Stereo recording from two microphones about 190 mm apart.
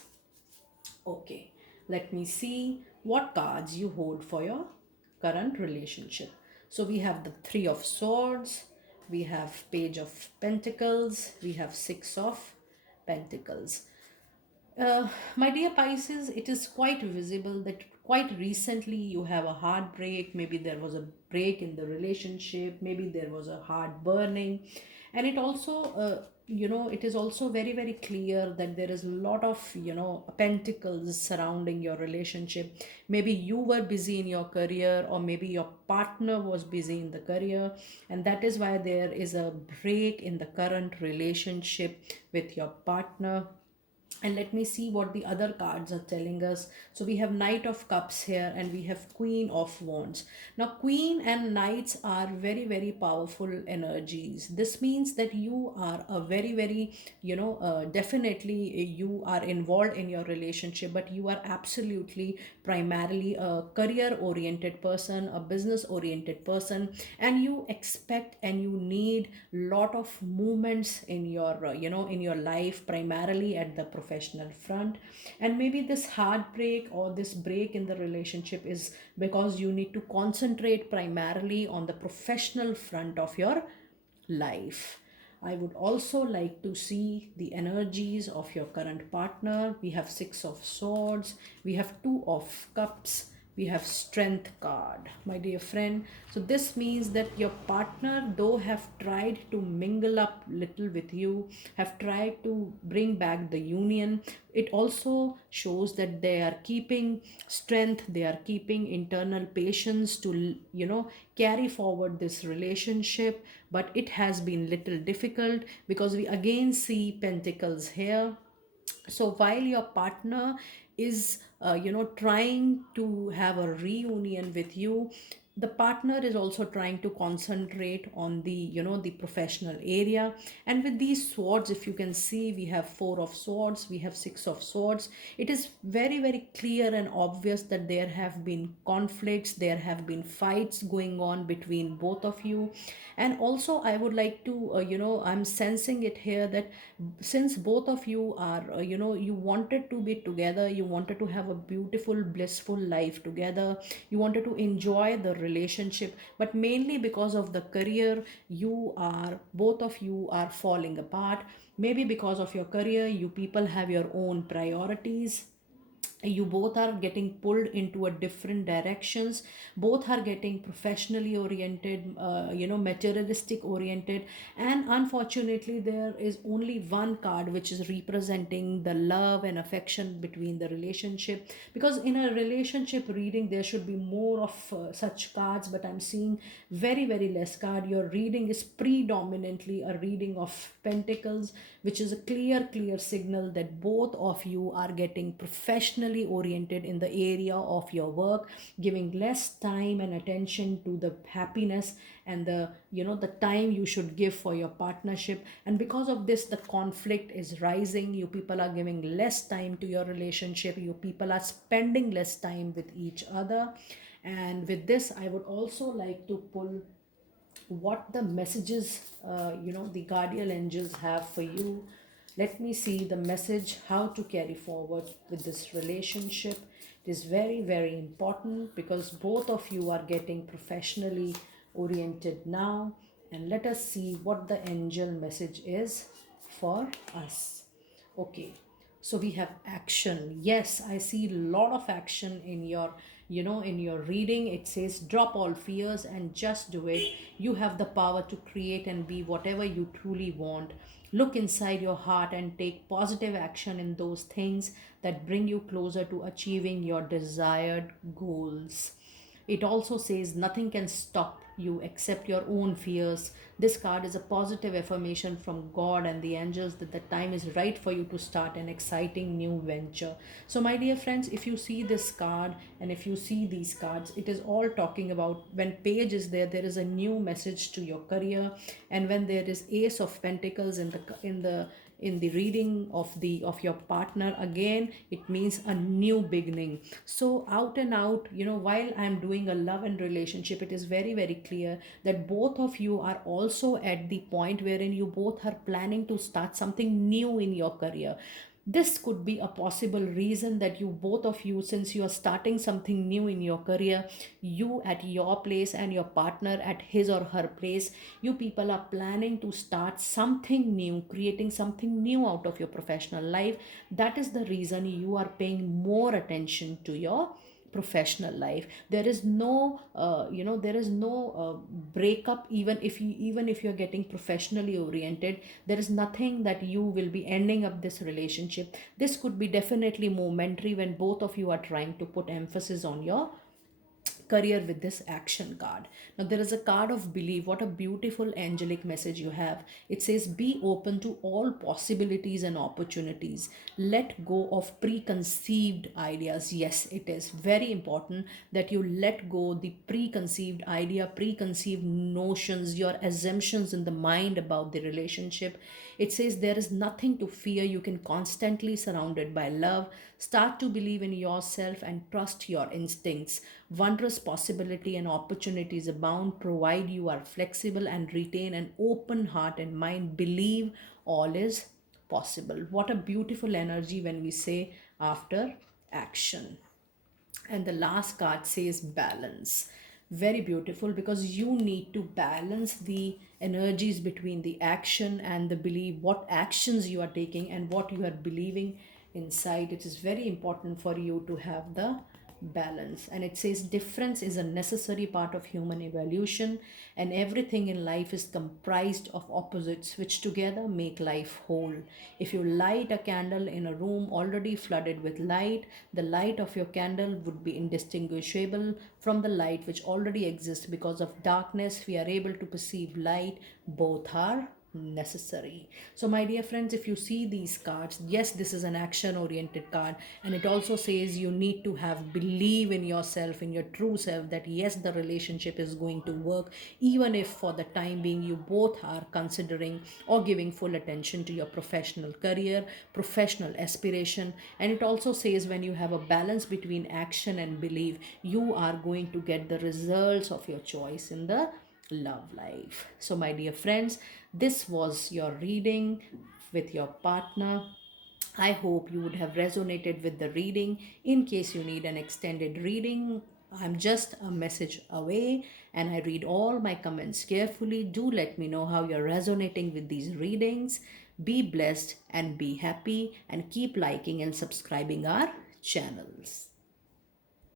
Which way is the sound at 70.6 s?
45° right (ahead or behind).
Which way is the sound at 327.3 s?
45° right (ahead or behind).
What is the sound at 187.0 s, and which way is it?
A woman's voice, 45° right (ahead or behind).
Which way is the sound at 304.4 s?
40° right (ahead or behind).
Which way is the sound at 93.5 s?
50° right (ahead or behind).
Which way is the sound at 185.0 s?
45° right (ahead or behind).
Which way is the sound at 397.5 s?
45° right (ahead or behind).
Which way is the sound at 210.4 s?
50° right (ahead or behind).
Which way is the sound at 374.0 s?
50° right (ahead or behind).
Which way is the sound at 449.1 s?
45° right (ahead or behind).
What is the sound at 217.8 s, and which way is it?
A woman's voice, 45° right (ahead or behind).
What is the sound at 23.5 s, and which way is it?
Speech, 45° right (ahead or behind).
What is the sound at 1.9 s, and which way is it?
A woman's voice, 45° right (ahead or behind).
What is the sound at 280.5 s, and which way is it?
Speech, 50° right (ahead or behind).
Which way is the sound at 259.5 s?
40° right (ahead or behind).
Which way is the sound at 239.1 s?
45° right (ahead or behind).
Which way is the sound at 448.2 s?
45° right (ahead or behind).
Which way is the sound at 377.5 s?
50° right (ahead or behind).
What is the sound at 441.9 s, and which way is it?
Speech, 45° right (ahead or behind).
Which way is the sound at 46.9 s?
45° right (ahead or behind).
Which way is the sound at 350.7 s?
45° right (ahead or behind).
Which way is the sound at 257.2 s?
45° right (ahead or behind).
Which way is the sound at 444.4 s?
45° right (ahead or behind).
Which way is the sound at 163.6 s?
50° right (ahead or behind).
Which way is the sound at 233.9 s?
45° right (ahead or behind).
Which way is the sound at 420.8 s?
50° right (ahead or behind).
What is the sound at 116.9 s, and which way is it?
Speech, 50° right (ahead or behind).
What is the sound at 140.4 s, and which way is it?
Speech, 50° right (ahead or behind).